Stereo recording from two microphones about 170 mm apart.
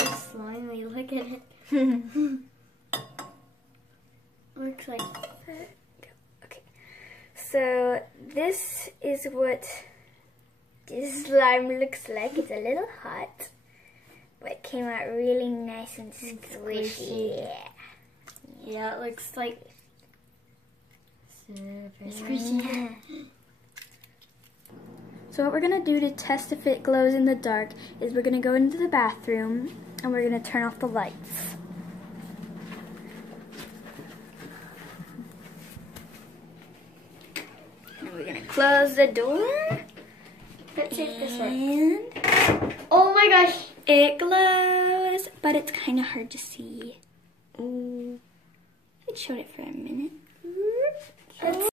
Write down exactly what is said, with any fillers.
slimy. Look at it. Looks like that. Okay. So this is what this slime looks like. It's a little hot, but it came out really nice and squishy. Yeah. Yeah, it looks like super squishy. So what we're going to do to test if it glows in the dark is we're going to go into the bathroom and we're going to turn off the lights. And we're going to close the door. Let's see if this works. Oh my gosh, it glows, but it's kind of hard to see. Ooh. It showed it for a minute. Let's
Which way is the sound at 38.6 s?
15° right (ahead or behind).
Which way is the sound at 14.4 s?
5° left (ahead or behind).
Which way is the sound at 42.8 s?
65° right (ahead or behind).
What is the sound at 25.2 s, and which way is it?
A woman's voice, 20° left (ahead or behind).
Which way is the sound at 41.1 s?
35° right (ahead or behind).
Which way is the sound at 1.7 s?
Centre (ahead or behind).